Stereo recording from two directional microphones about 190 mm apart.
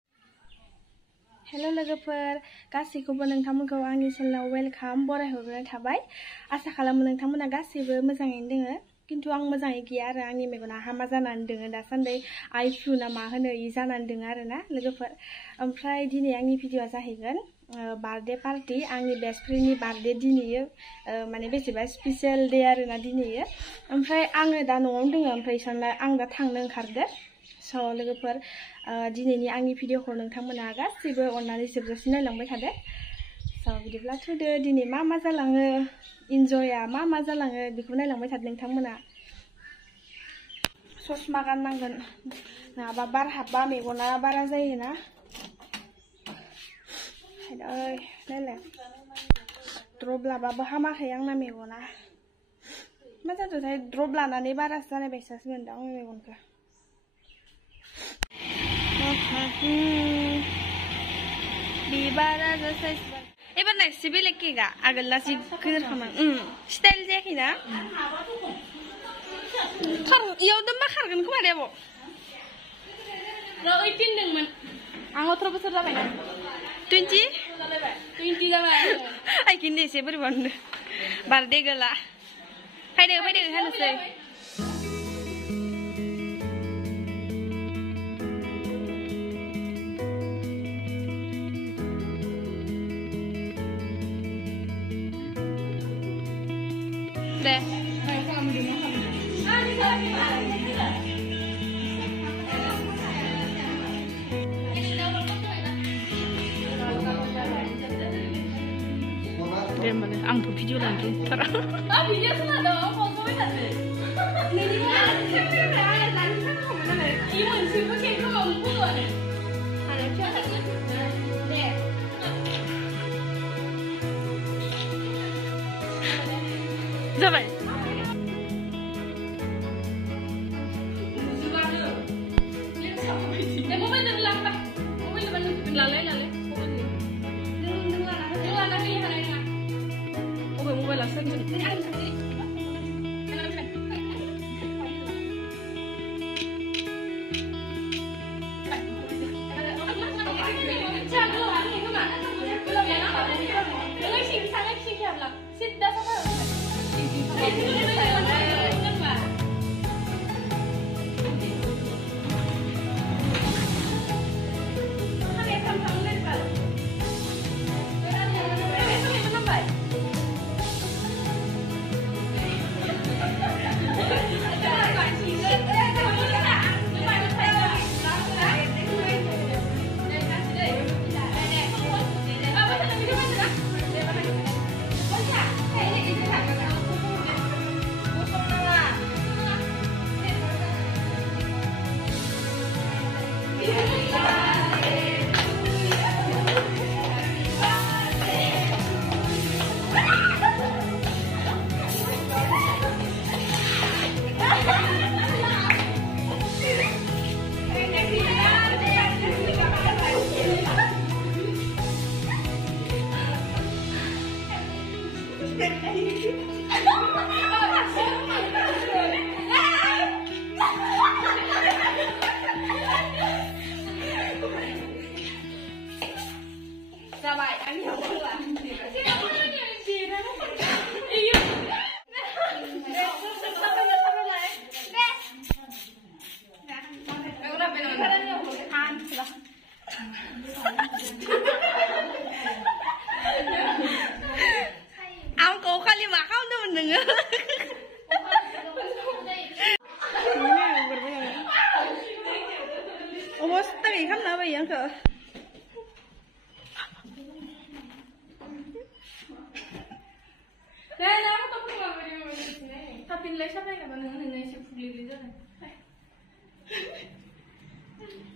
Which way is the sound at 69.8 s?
25° right (ahead or behind).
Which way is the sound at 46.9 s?
10° right (ahead or behind).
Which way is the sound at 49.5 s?
25° right (ahead or behind).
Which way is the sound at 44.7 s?
15° right (ahead or behind).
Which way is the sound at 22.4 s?
Centre (ahead or behind).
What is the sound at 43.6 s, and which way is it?
A woman's voice, 15° right (ahead or behind).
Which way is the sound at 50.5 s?
10° right (ahead or behind).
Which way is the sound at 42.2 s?
15° right (ahead or behind).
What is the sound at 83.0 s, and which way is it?
Speech, 5° right (ahead or behind).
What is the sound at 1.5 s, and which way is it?
Speech, centre (ahead or behind).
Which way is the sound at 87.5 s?
Centre (ahead or behind).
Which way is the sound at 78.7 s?
10° right (ahead or behind).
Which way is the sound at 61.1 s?
45° right (ahead or behind).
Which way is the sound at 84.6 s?
Centre (ahead or behind).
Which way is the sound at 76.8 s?
10° right (ahead or behind).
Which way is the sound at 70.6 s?
5° right (ahead or behind).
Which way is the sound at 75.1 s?
10° right (ahead or behind).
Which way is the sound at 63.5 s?
5° right (ahead or behind).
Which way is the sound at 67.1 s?
10° right (ahead or behind).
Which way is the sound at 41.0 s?
5° right (ahead or behind).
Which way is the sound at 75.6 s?
20° right (ahead or behind).